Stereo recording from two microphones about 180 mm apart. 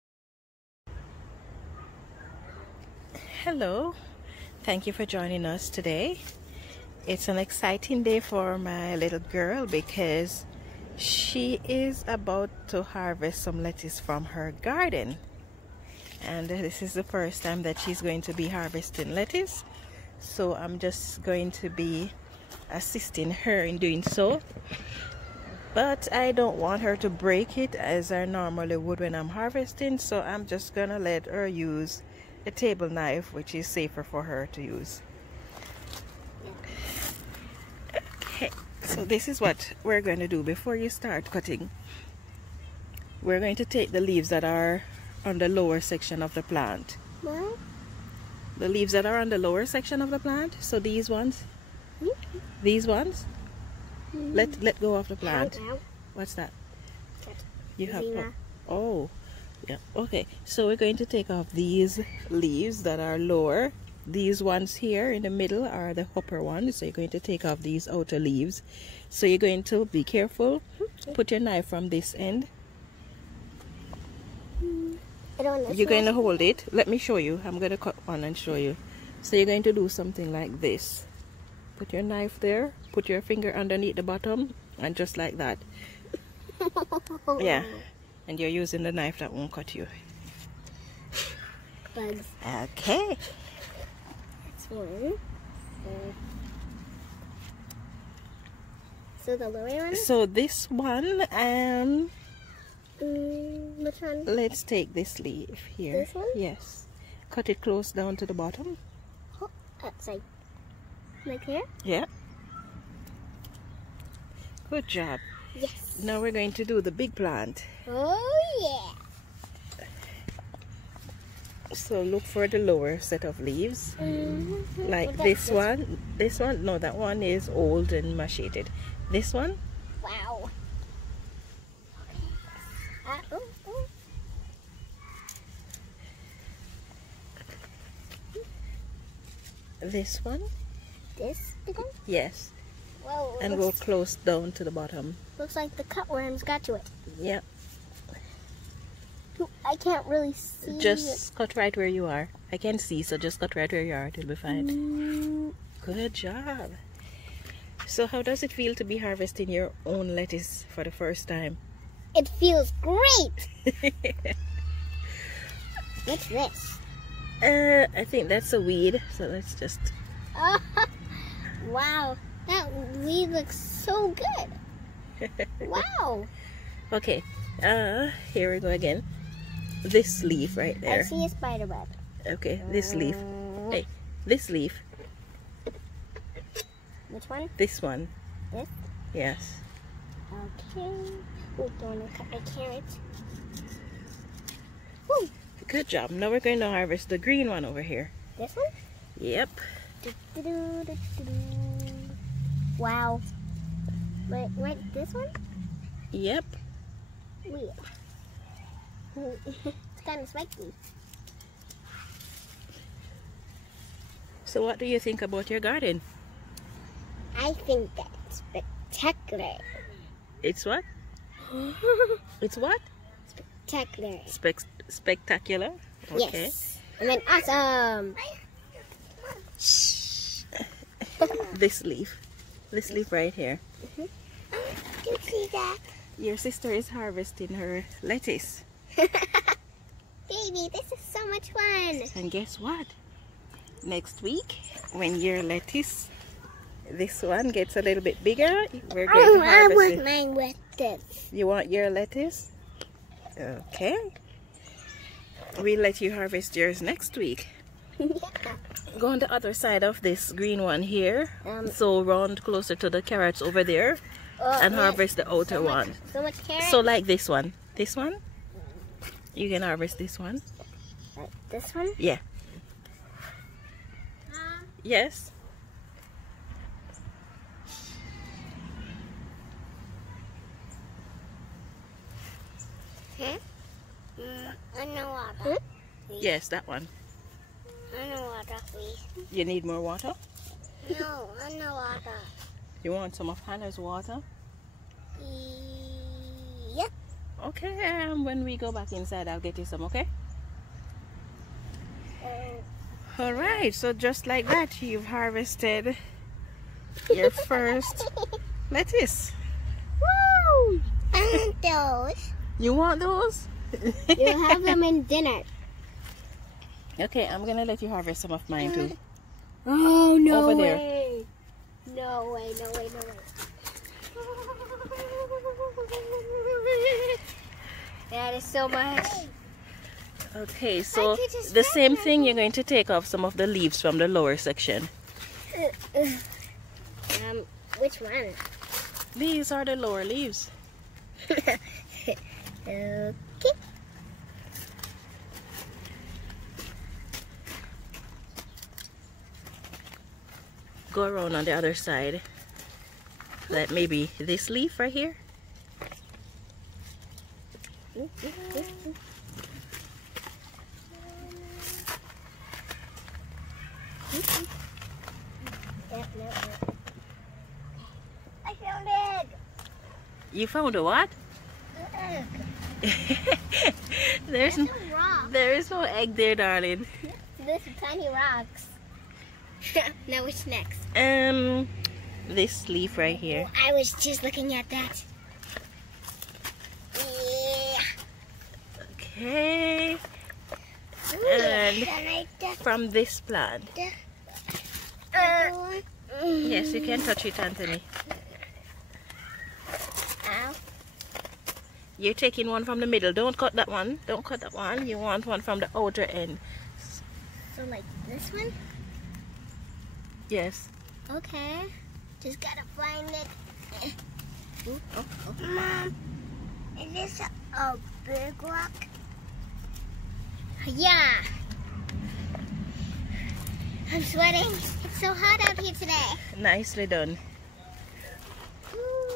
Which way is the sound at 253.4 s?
Centre (ahead or behind).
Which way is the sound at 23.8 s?
40° right (ahead or behind).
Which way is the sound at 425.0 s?
85° right.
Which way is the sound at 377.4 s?
70° right (ahead or behind).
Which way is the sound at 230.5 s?
15° left (ahead or behind).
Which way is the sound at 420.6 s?
80° right.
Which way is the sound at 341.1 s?
85° right.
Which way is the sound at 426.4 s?
15° right (ahead or behind).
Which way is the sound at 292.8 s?
20° right (ahead or behind).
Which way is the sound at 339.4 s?
25° right (ahead or behind).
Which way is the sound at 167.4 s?
15° left (ahead or behind).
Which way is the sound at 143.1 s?
10° left (ahead or behind).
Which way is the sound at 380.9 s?
10° right (ahead or behind).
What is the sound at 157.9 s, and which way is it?
Speech, 5° left (ahead or behind).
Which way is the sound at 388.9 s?
10° right (ahead or behind).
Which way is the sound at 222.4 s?
20° left (ahead or behind).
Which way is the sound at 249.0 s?
65° right (ahead or behind).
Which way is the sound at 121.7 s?
10° left (ahead or behind).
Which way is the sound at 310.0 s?
35° left (ahead or behind).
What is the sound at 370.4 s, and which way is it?
Speech, 10° right (ahead or behind).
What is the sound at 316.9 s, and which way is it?
Speech, 20° left (ahead or behind).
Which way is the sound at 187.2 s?
15° left (ahead or behind).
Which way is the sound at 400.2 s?
40° right (ahead or behind).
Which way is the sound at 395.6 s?
55° right (ahead or behind).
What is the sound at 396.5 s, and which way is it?
Speech, 5° right (ahead or behind).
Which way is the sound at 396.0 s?
40° right (ahead or behind).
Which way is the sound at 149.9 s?
5° left (ahead or behind).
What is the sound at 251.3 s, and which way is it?
Speech, 5° right (ahead or behind).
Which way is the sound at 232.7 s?
35° left (ahead or behind).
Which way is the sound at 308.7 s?
Centre (ahead or behind).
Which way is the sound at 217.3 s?
35° left (ahead or behind).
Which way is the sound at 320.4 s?
25° left (ahead or behind).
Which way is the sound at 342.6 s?
65° right (ahead or behind).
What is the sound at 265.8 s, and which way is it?
Speech, 10° left (ahead or behind).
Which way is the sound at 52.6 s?
30° left (ahead or behind).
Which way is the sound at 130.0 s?
20° left (ahead or behind).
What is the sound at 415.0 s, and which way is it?
Speech, 40° right (ahead or behind).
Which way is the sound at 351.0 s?
20° right (ahead or behind).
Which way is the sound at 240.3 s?
35° left (ahead or behind).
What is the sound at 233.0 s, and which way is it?
Speech, 20° left (ahead or behind).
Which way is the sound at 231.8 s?
15° left (ahead or behind).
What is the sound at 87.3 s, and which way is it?
Speech, centre (ahead or behind).